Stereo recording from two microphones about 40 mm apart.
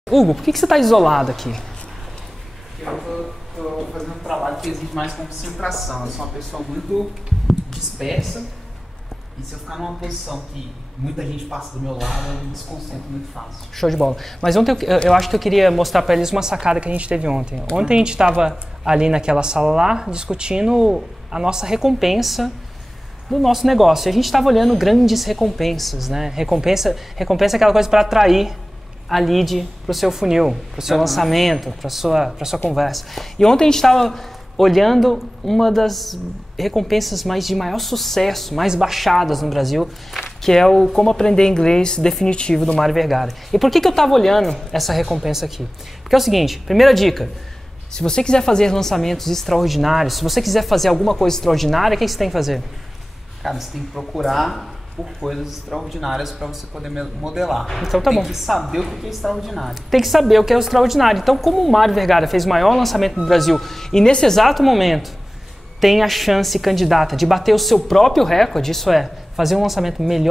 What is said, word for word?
Hugo, por que, que você está isolado aqui? Eu estou fazendo um trabalho que exige mais concentração. Eu sou uma pessoa muito dispersa e se eu ficar numa posição que muita gente passa do meu lado, eu me desconcentro muito fácil. Show de bola. Mas ontem eu, eu acho que eu queria mostrar para eles uma sacada que a gente teve ontem. Ontem a gente estava ali naquela sala lá discutindo a nossa recompensa do nosso negócio. A gente estava olhando grandes recompensas, né? Recompensa, recompensa é aquela coisa para atrair a lead para o seu funil, para o seu uhum. lançamento, para a sua, para a sua conversa. E ontem a gente estava olhando uma das recompensas mais de maior sucesso, mais baixadas no Brasil, que é o Como Aprender Inglês Definitivo do Mário Vergara. E por que, que eu estava olhando essa recompensa aqui? Porque é o seguinte, primeira dica, se você quiser fazer lançamentos extraordinários, se você quiser fazer alguma coisa extraordinária, o que você tem que fazer? Cara, você tem que procurar por coisas extraordinárias para você poder modelar. Então tá bom. Tem que saber o que é extraordinário. Tem que saber o que é extraordinário. Então, como o Mário Vergara fez o maior lançamento do Brasil e nesse exato momento tem a chance candidata de bater o seu próprio recorde, isso é, fazer um lançamento melhor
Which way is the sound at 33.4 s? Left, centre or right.
Centre.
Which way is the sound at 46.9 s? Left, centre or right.
Centre.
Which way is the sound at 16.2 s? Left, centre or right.
Centre.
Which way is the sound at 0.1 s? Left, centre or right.
Centre.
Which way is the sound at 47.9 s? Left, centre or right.
Centre.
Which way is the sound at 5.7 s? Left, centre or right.
Centre.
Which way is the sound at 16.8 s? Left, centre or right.
Right.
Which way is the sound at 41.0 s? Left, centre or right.
Centre.